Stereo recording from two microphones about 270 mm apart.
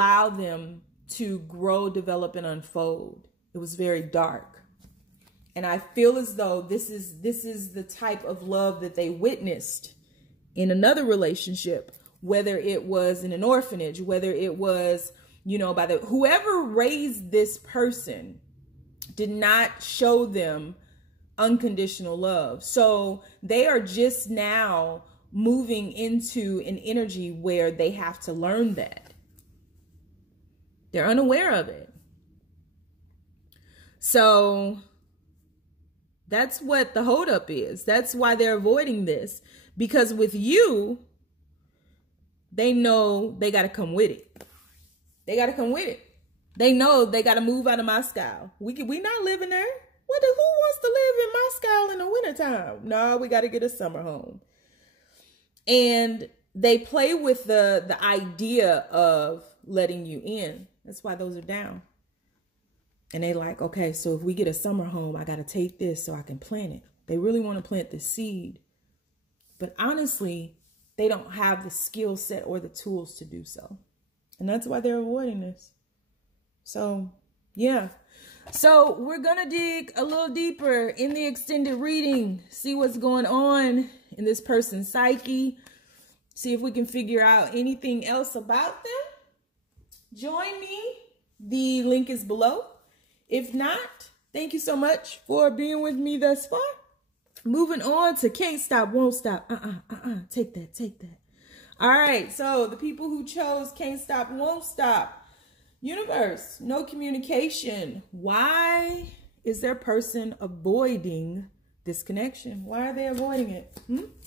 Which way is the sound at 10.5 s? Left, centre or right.
Left.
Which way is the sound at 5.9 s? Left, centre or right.
Left.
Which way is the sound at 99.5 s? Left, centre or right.
Left.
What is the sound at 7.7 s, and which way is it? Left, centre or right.
A woman's voice, left.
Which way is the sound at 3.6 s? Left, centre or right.
Left.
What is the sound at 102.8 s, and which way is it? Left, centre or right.
Speech, left.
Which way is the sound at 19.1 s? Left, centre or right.
Left.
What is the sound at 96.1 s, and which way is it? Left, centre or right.
A woman's voice, left.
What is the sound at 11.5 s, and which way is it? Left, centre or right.
A man's voice, left.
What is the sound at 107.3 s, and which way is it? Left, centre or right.
Speech, left.